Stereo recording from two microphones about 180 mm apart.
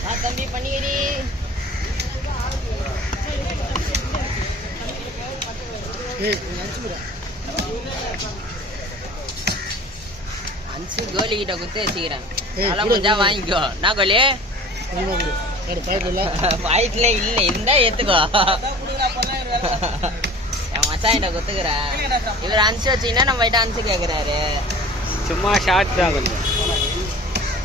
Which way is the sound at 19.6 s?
35° right (ahead or behind).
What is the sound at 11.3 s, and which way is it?
Speech, 25° right (ahead or behind).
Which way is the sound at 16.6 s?
35° right (ahead or behind).